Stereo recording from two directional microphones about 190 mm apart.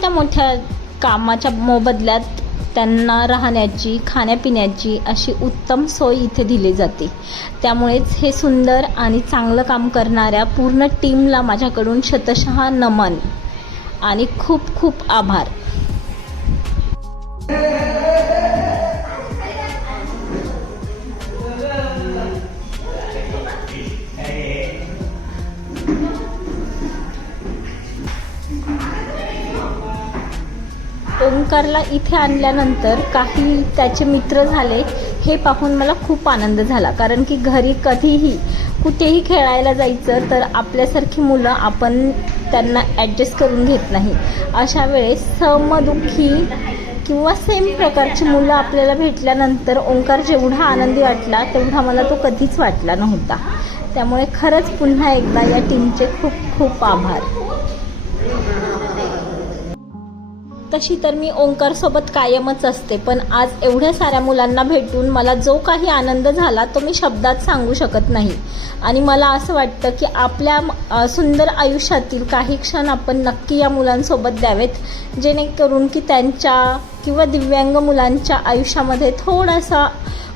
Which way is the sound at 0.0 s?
20° left (ahead or behind).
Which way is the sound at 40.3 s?
20° left (ahead or behind).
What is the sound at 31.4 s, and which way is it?
A woman's voice, 20° left (ahead or behind).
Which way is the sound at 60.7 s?
30° left (ahead or behind).